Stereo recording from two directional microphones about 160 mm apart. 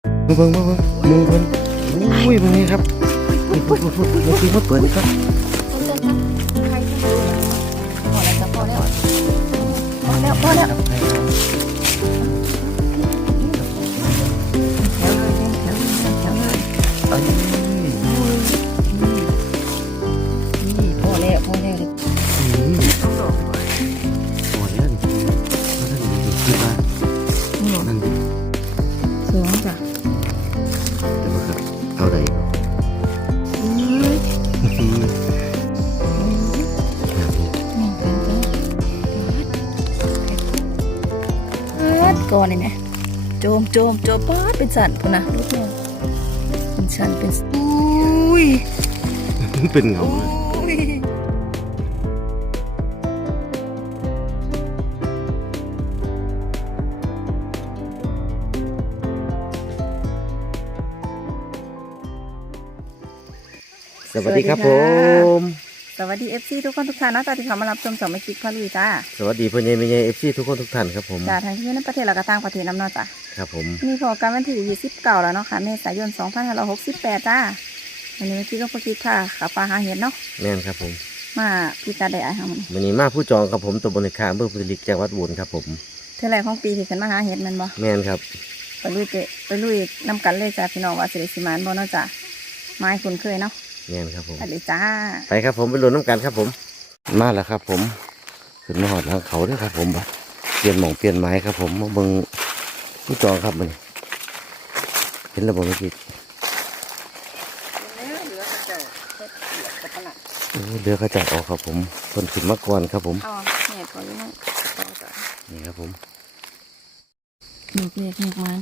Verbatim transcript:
มาเบิ่งมาเบิ่งมูเพิ่นอุ้ยตรงนี้ครับนี่พูดพูดพูดพูดพูดมาเปิดนี่ครับพอแล้วจ้ะพอแล้วพอแล้วพอแล้วก่อนเลยนะโจมโจมโจมป๊าดเป็นสันพุ่นนะลูกแม่เป็นสันเป็นอุ้ยเป็นเงาสวัสดีครับผมสวัสดี เอฟ ซี ทุกคนทุกท่านนะจ้าที่เขามารับชมสองแม่กิ๊กพาลุยจ้าสวัสดีพ่อใหญ่แม่ใหญ่ เอฟ ซี ทุกคนทุกท่านครับผมจ้าทั้งที่ในประเทศและก็ต่างประเทศน้ำเนาะจ้าครับผมนี่พอการวันที่ยี่สิบเก้าแล้วเนาะค่ะเมษายนสองพันห้าร้อยหกสิบแปดจ้าวันนี้แม่กิ๊กก็พ่อกิ๊กค่ะขับปลาหาเห็ดเนาะแม่นครับผมมาพี่ตาได้ไอ้ห้องวันนี้มาผู้จองครับผมตัวบนในคางเบอร์พุทธลิกจังหวัดบุรีครับผมเท่าไรของปีที่ขึ้นมาหาเห็ดมันบ่แม่นครับไปลุยเตะไปลุยน้ำกันเลยจ้าพี่น้องว่าสิริสิมานบ่เนาะจ้าไม้คุ้นเคยเนาะแม่นครับผมไปเลยจ้าไปครับผมไปลุ้นน้ำกันครับผมมาแล้วครับผมขึ้นมาหอดทางเขาด้วยครับผมเปลี่ยนหม่องเปลี่ยนไม้ครับผมมาเบิ่งผู้จองครับมันเห็นระบบเมื่อกี้เดือกระจาดออกครับผมคนขึ้นมาก่อนครับผมนี่ครับผมลูกเล็กลูกมัน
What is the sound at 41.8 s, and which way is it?
Music, 60° left (ahead or behind).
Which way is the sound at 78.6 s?
20° right (ahead or behind).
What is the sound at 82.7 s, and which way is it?
Speech, 10° left (ahead or behind).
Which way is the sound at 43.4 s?
60° left (ahead or behind).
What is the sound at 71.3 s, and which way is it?
Speech, 20° right (ahead or behind).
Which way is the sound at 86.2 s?
20° right (ahead or behind).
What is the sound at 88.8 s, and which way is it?
Speech, 20° right (ahead or behind).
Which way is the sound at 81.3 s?
20° right (ahead or behind).